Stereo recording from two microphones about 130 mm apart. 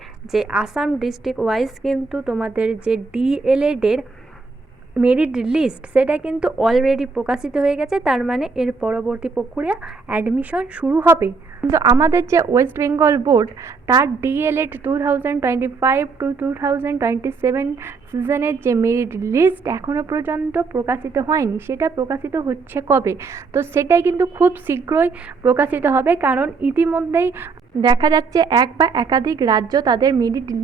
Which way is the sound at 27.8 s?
30° right (ahead or behind).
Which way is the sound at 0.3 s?
5° right (ahead or behind).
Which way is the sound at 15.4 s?
20° right (ahead or behind).